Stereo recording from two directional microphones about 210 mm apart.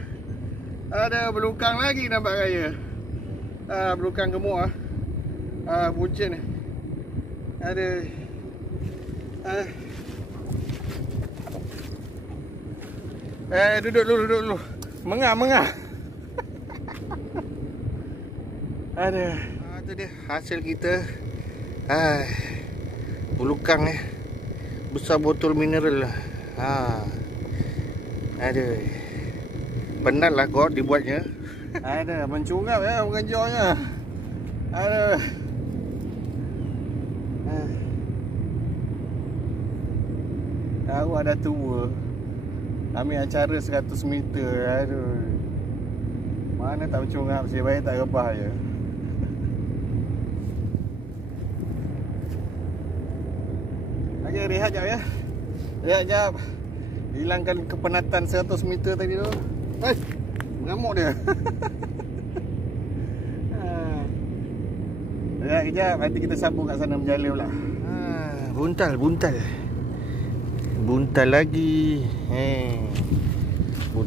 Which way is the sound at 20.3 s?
Centre (ahead or behind).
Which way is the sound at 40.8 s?
15° right (ahead or behind).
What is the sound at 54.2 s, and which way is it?
Speech, 10° right (ahead or behind).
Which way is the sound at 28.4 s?
5° left (ahead or behind).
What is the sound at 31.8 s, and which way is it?
Speech, 10° right (ahead or behind).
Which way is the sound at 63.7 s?
10° right (ahead or behind).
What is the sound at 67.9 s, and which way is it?
Vehicle, 10° left (ahead or behind).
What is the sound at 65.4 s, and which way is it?
Speech, 10° right (ahead or behind).